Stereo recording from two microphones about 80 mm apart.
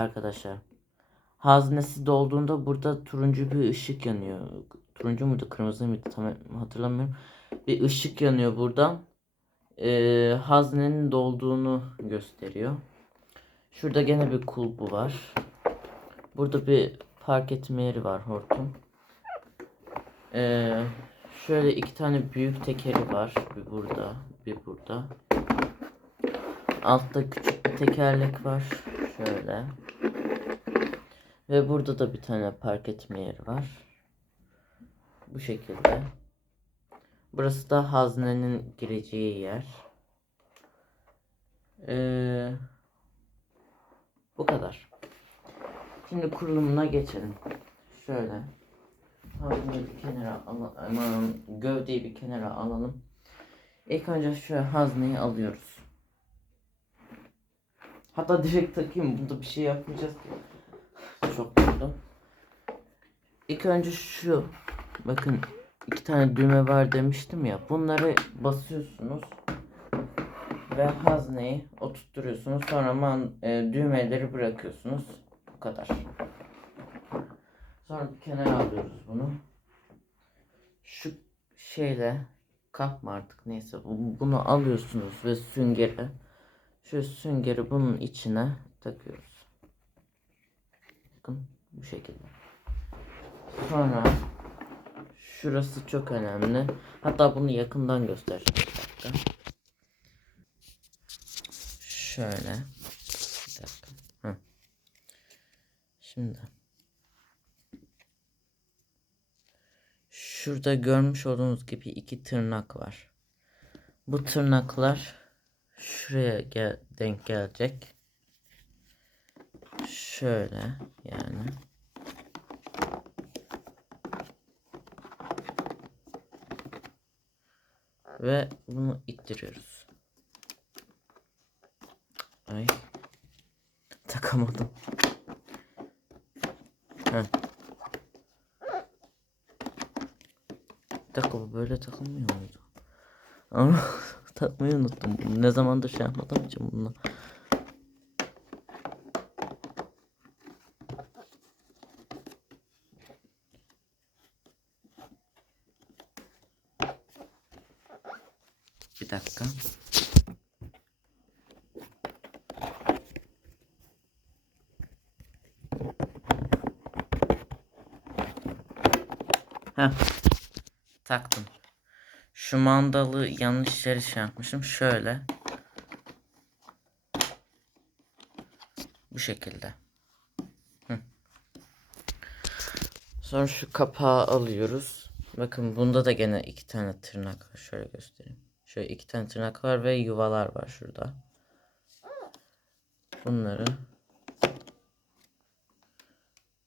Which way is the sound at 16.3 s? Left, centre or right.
Right.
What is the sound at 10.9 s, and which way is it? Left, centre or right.
Speech, right.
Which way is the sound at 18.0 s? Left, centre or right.
Centre.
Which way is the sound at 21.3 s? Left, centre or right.
Right.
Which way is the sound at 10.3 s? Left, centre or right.
Right.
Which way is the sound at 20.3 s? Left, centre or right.
Right.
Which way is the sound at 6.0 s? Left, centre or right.
Centre.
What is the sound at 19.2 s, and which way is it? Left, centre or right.
Dog, centre.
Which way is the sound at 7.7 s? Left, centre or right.
Right.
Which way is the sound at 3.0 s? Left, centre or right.
Right.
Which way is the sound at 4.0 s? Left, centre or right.
Centre.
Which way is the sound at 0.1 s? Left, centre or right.
Right.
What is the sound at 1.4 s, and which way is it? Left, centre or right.
Speech, right.